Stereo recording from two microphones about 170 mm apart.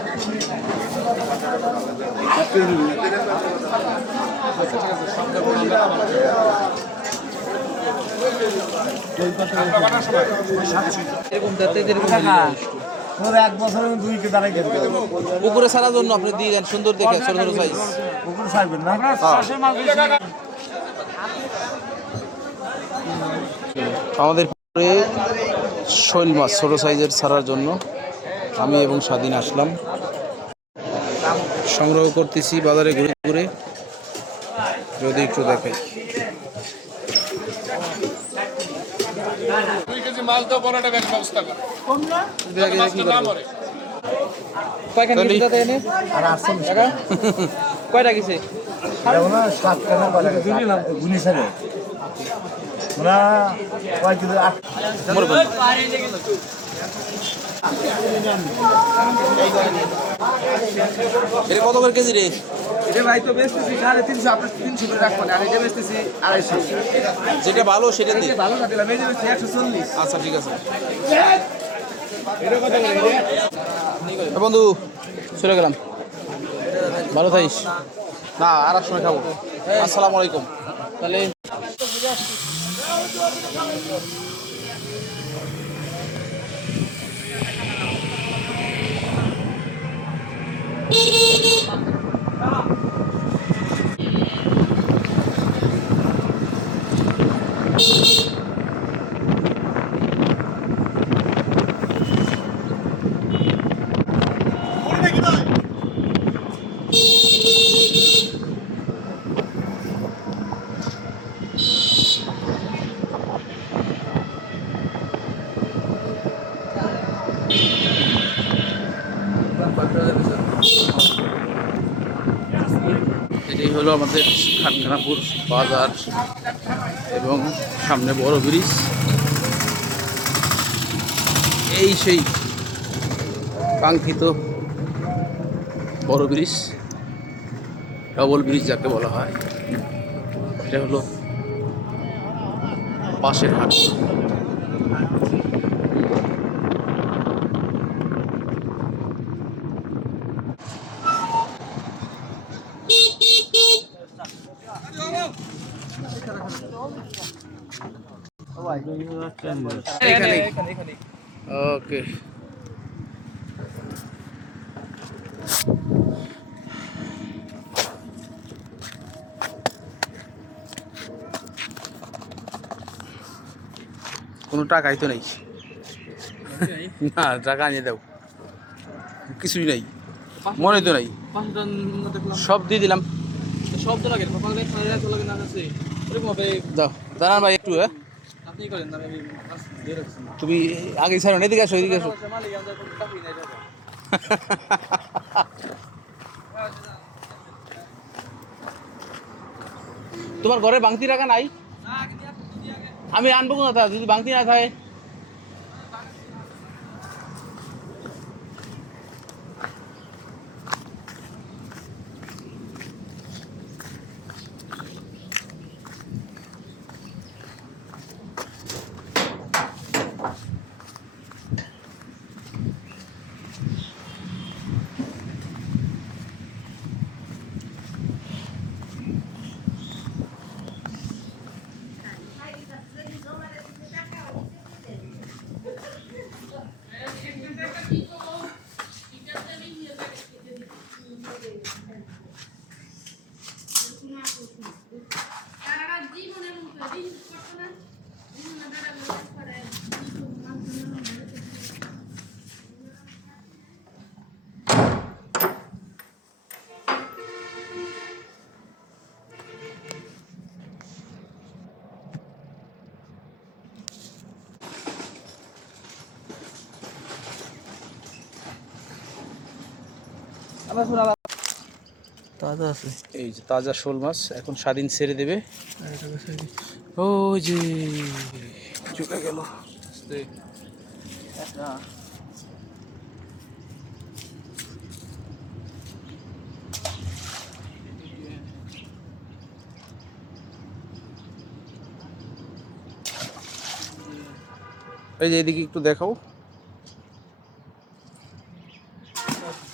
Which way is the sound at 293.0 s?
5° left (ahead or behind).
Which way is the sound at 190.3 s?
50° right (ahead or behind).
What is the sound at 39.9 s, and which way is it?
Speech, 25° right (ahead or behind).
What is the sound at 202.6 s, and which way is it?
A man's voice, 45° right (ahead or behind).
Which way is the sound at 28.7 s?
25° right (ahead or behind).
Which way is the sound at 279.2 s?
10° left (ahead or behind).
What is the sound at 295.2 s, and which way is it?
Speech, 10° right (ahead or behind).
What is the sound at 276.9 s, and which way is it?
Speech, 5° right (ahead or behind).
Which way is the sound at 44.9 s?
40° right (ahead or behind).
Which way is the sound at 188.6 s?
35° right (ahead or behind).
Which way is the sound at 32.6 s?
65° right (ahead or behind).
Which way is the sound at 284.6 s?
70° left (ahead or behind).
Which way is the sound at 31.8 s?
90° right.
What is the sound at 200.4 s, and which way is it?
A man's voice, 50° right (ahead or behind).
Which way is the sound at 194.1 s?
40° right (ahead or behind).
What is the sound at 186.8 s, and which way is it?
Speech, 50° right (ahead or behind).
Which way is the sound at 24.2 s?
15° right (ahead or behind).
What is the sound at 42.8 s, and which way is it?
A man's voice, 30° right (ahead or behind).